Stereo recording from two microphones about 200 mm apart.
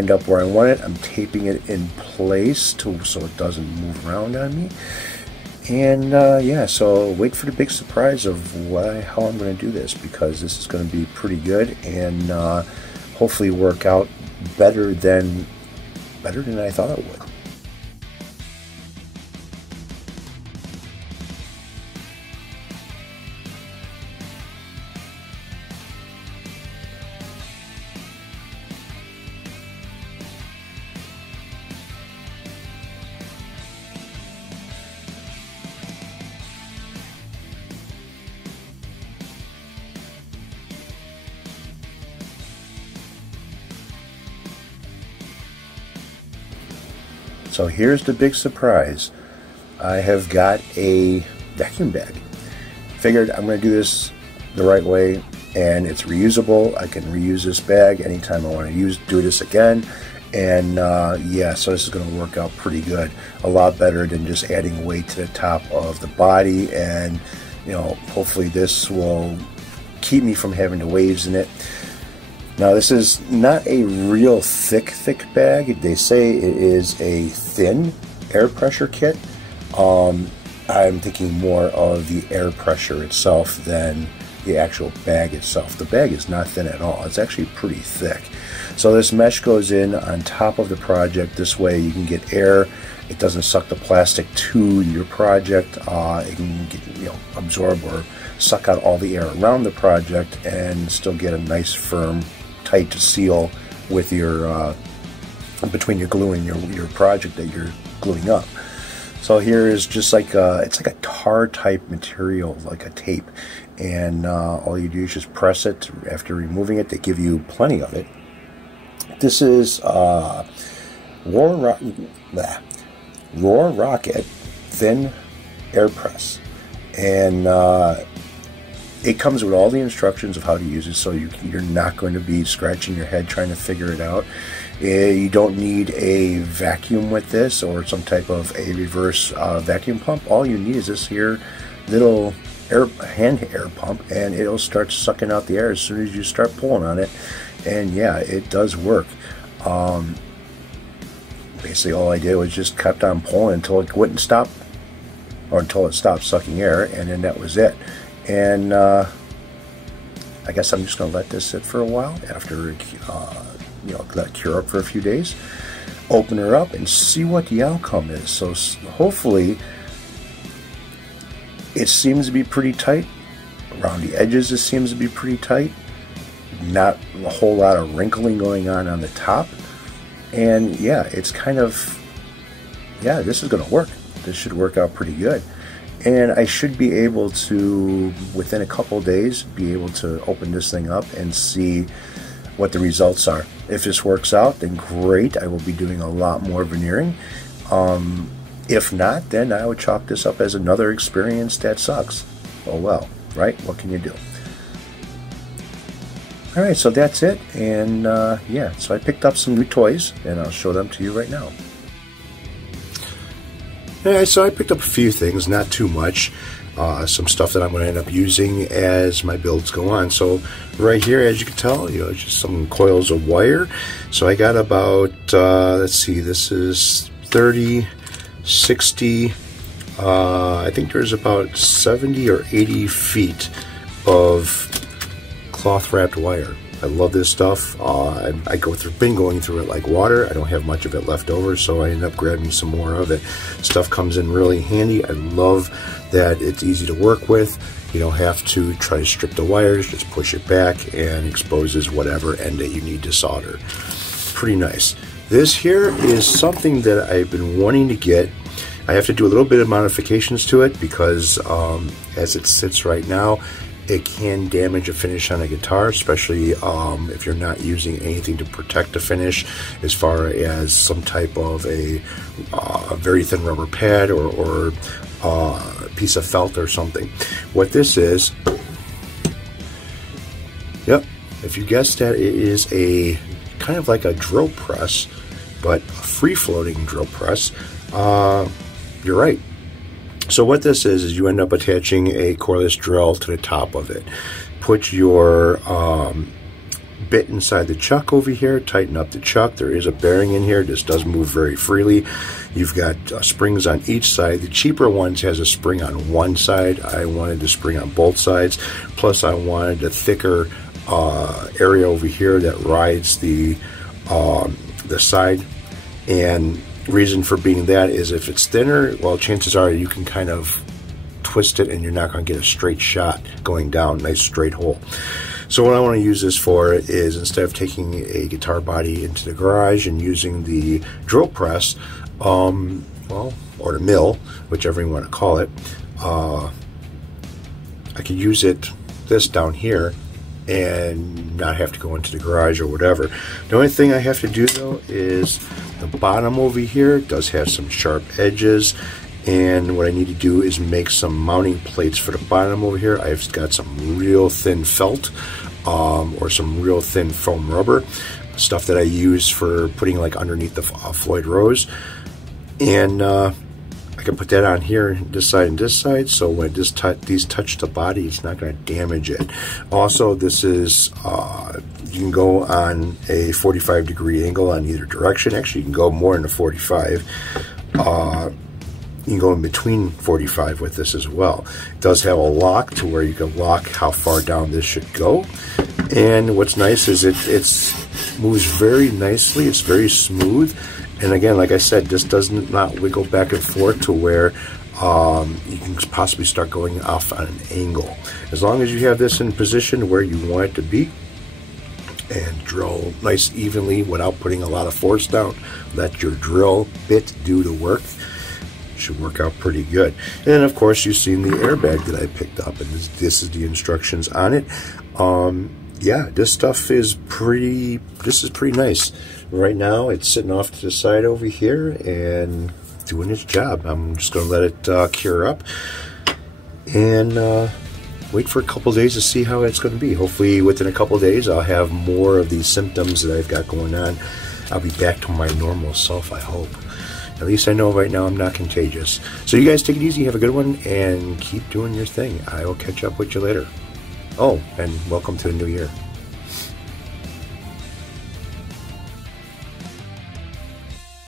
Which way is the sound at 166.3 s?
5° right (ahead or behind).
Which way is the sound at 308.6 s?
5° left (ahead or behind).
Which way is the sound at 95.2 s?
5° right (ahead or behind).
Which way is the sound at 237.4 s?
15° left (ahead or behind).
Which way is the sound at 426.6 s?
15° left (ahead or behind).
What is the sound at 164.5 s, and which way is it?
Speech, centre (ahead or behind).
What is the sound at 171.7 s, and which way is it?
Speech, 5° right (ahead or behind).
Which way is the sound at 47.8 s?
Centre (ahead or behind).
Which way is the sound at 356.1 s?
5° left (ahead or behind).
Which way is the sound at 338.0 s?
5° left (ahead or behind).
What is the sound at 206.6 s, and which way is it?
Speech, 5° right (ahead or behind).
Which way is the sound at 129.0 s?
5° right (ahead or behind).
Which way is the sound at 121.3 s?
15° right (ahead or behind).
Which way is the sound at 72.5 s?
Centre (ahead or behind).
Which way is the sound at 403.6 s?
5° left (ahead or behind).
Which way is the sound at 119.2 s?
20° right (ahead or behind).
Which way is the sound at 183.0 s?
Centre (ahead or behind).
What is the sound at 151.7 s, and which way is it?
Speech, 5° right (ahead or behind).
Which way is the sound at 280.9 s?
5° left (ahead or behind).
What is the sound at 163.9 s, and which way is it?
Speech, 15° right (ahead or behind).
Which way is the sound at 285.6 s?
5° left (ahead or behind).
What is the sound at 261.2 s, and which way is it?
Speech, 10° left (ahead or behind).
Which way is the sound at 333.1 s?
Centre (ahead or behind).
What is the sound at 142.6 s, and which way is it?
Speech, 5° right (ahead or behind).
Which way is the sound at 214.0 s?
5° left (ahead or behind).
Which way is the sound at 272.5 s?
Centre (ahead or behind).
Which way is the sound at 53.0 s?
Centre (ahead or behind).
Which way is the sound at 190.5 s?
5° right (ahead or behind).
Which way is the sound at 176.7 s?
5° right (ahead or behind).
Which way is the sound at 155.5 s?
5° right (ahead or behind).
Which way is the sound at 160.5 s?
5° right (ahead or behind).